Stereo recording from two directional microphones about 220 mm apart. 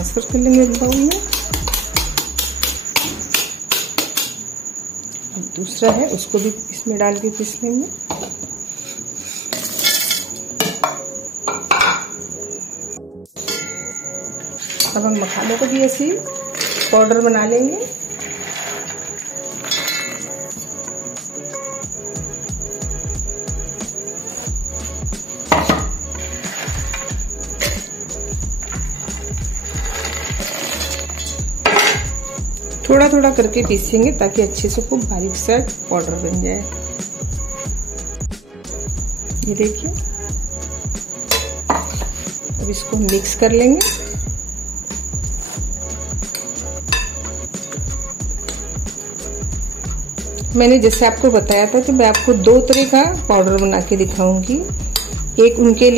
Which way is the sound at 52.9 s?
35° right (ahead or behind).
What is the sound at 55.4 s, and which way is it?
Speech, 40° right (ahead or behind).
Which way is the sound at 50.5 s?
35° right (ahead or behind).